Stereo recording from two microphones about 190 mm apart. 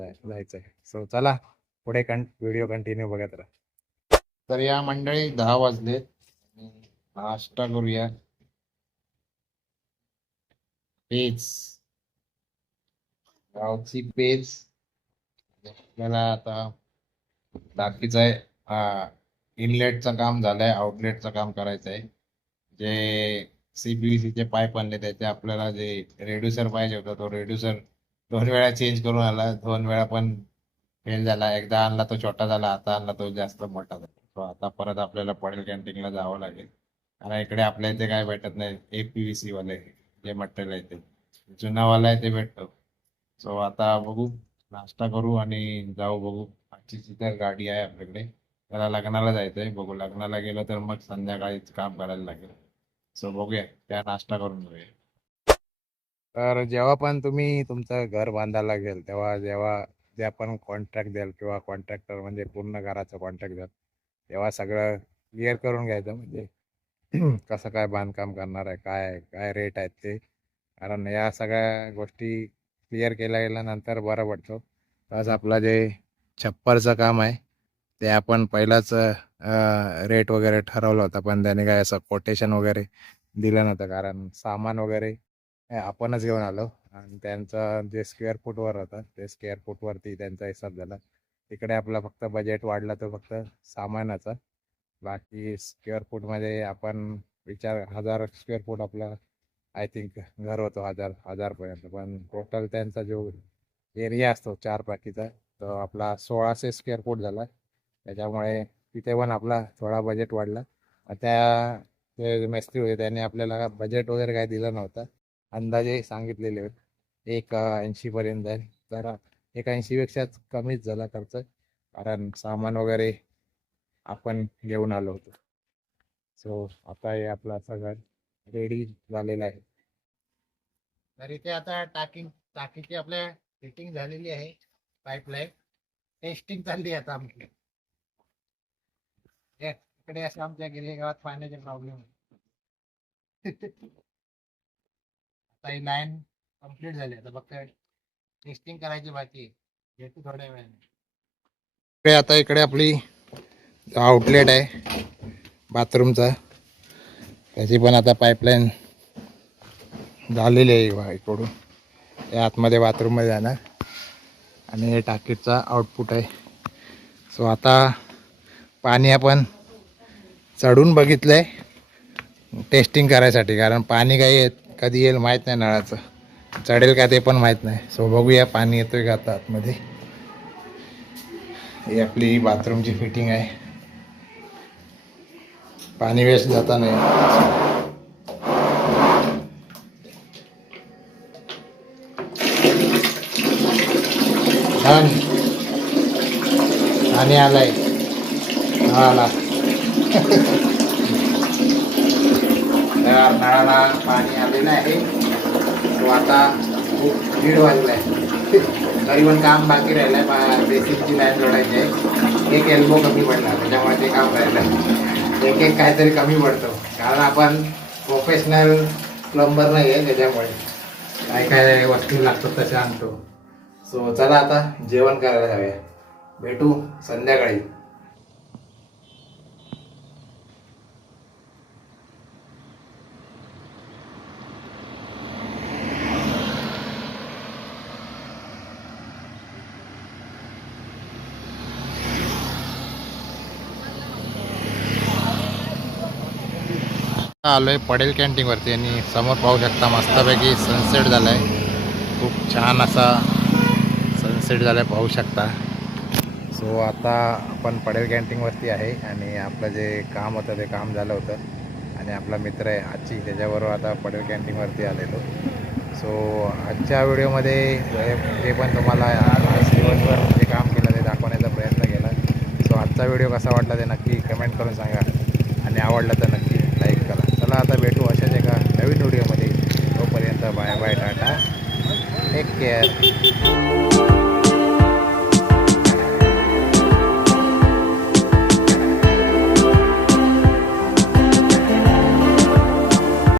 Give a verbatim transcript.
जायचंय. सो चला पुढे कं व्हिडिओ कंटिन्यू बघत राहा. तर या मंडळी दहा वाजले, नाश्ता करूया. पेज गावची पेज आपल्याला आता बाकीचं आहे. हा इनलेटचं काम झालंय, आउटलेटचं काम करायचं आहे. जे सीपीव्हीसीचे पाईप आणले त्याचे आपल्याला जे रेड्युसर पाहिजे होता तो रेड्युसर दोन वेळा चेंज करून आला, दोन वेळा पण फेल झाला. एकदा आणला तो छोटा झाला, आता आणला तो जास्त मोठा झाला. तो आता परत आपल्याला पडेल कॅन्टीनला जावं लागेल, कारण इकडे आपल्या इथे काय भेटत नाही. ए पी व्ही सी वाले जे मटेरियल आहे ते जुनावाला आहे ते भेटतो. सो आता बघू, नाश्ता करू आणि जाऊ बघू. आजची तर गाडी आहे आपल्याकडे, त्याला लग्नाला जायचंय. बघू लग्नाला गेलं तर मग संध्याकाळीच काम करायला लागेल. सो बघूया, त्या नाश्ता करून घेऊया. तर जेव्हा पण तुम्ही तुमचं घर बांधायला लागेल तेव्हा जेव्हा जे आपण कॉन्ट्रॅक्ट द्याल किंवा कॉन्ट्रॅक्टर म्हणजे पूर्ण घराचं कॉन्ट्रॅक्ट द्याल तेव्हा सगळं क्लिअर करून घ्यायचं. म्हणजे कसं काय बांधकाम करणार आहे, काय काय रेट आहेत ते, कारण या सगळ्या गोष्टी क्लिअर केल्या गेल्यानंतर बरं पडतो. आज आपलं जे छप्परचं काम आहे ते आपण पहिलाच रेट वगैरे ठरवलं होतं, पण त्याने काय असं कोटेशन वगैरे दिलं नव्हतं, कारण सामान वगैरे आपणच घेऊन आलो आणि त्यांचं जे स्क्वेअर फूटवर होतं ते स्क्वेअर फूटवरती त्यांचा हिसाब झाला. तिकडे आपला फक्त बजेट वाढला तो फक्त सामानाचा, बाकी स्क्वेअर फूटमध्ये आपण विचार हजार स्क्वेअर फूट आपला आय थिंक घर होतो हजार हजारपर्यंत, पण टोटल त्यांचा जो एरिया असतो चार बाकीचा तो आपला सोळाशे स्क्वेअर फूट झाला. त्याच्यामुळे तिथे पण आपला थोडा बजेट वाढला. त्या ते मिस्त्री होते त्याने आपल्याला बजेट वगैरे काही दिलं नव्हतं, अंदाजे सांगितलेले होते एक ऐंशीपर्यंत जाईल. तर एक ऐंशीपेक्षाच कमीच झाला खर्च, कारण सामान वगैरे आपण घेऊन आलो होतो. सो आता हे आपला सगळं रेडी झालेला आहे. तर इथे आता टाकिंग टाकीची आपल्या फिटिंग झालेली आहे. पाईपलाईन टेस्टिंग चालली आता आमची. इकडे असं आमच्या गेल्या गावात पाण्याचे प्रॉब्लेम आहे. आता ही लाईन कम्प्लीट झाली, आता फक्त टेस्टिंग करायची बाकी आहे, थोड्या वेळाने. आता इकडे आपली आउटलेट आहे बाथरूमचा, त्याची पण आता पाईपलाईन झालेली आहे इकडून. हे आतमध्ये बाथरूममध्ये जाणार आणि हे टाकीचा आउटपुट आहे. सो आता पाणी आपण चढून बघितलं आहे टेस्टिंग करायसाठी, कारण पाणी काही येत कधी येईल माहीत नाही, नळाचं चढेल का ते पण माहीत नाही. सो बघूया पाणी येतोय का आता आतमध्ये. ही आपली बाथरूमची फिटिंग आहे, पाणी वेस्ट जाता नाही. पाणी आलाय नळाला. नळाला पाणी आलेलं आहे. तो आता खूप दीड वाजलाय, तरी पण काम बाकी राहिलंय. बेसिकची लाईन जोडायची आहे. एक एल्बो कमी पडला त्याच्यामुळे ते काम राहिलं. एक एक काहीतरी कमी पडतो, कारण आपण प्रोफेशनल प्लंबर नाही आहे, त्याच्यामुळे काय काय वस्तू लागतात तशा आणतो. सो चला आता जेवण करायला जाऊया, भेटू संध्याकाळी. आलोय पडेल कॅन्टीनवरती आणि समोर पाहू शकता मस्तपैकी सनसेट झालाय. खूप छान असा सनसेट झालाय पाहू शकता. सो आता आपण पडेल कॅन्टीनवरती आहे आणि आपलं जे काम होतं ते काम झालं होतं आणि आपला मित्र आहे आजची, त्याच्याबरोबर आता पडेल कॅन्टीनवरती आलेलो. सो आजच्या व्हिडिओमध्ये जे पण तुम्हाला आज दिवसभर जे काम केलं ते दाखवण्याचा प्रयत्न केला. सो आजचा व्हिडिओ कसा वाटला ते नक्की कमेंट करून सांगा आणि आवडलं तर नक्की लाईक करा. चला आता भेटू अशाच एका नवीन व्हिडिओमध्ये. तोपर्यंत bye bye, Tata, take care.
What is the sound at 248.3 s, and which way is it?
Speech, centre (ahead or behind).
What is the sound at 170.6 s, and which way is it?
Speech, 10° left (ahead or behind).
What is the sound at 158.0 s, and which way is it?
Speech, 25° right (ahead or behind).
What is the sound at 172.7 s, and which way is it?
Speech, 5° right (ahead or behind).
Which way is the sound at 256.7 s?
15° left (ahead or behind).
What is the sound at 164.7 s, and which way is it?
Speech, 15° right (ahead or behind).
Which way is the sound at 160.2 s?
Centre (ahead or behind).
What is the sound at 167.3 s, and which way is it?
Speech, 10° left (ahead or behind).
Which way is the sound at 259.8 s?
5° left (ahead or behind).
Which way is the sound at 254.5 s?
Centre (ahead or behind).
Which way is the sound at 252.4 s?
Centre (ahead or behind).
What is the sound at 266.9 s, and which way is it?
Speech, 5° left (ahead or behind).